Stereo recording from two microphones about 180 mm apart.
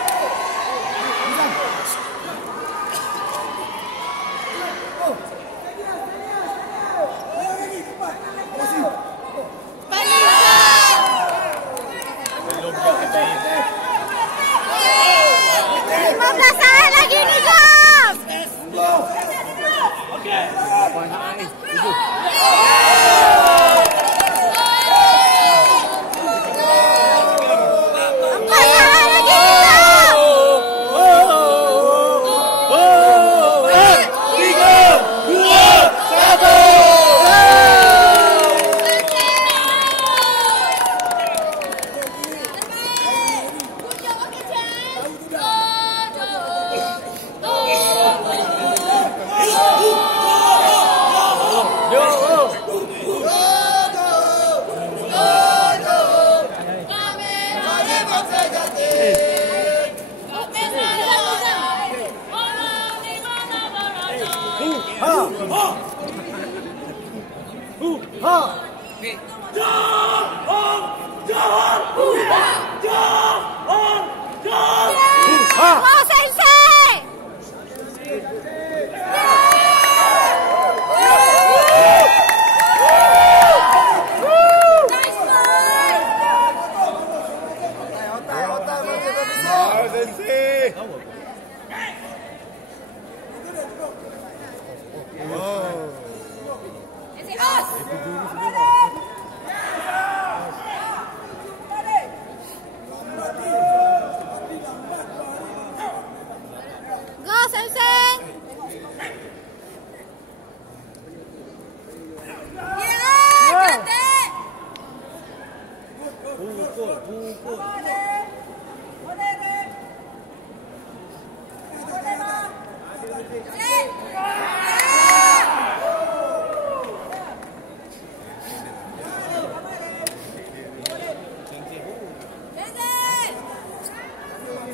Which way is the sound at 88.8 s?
55° right (ahead or behind).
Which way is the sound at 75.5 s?
30° right (ahead or behind).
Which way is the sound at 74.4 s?
35° right (ahead or behind).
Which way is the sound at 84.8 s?
60° right (ahead or behind).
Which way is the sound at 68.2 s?
20° right (ahead or behind).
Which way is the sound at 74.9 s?
60° right (ahead or behind).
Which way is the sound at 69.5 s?
25° right (ahead or behind).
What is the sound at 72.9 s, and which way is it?
Battle cry, 20° right (ahead or behind).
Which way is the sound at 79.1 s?
60° right (ahead or behind).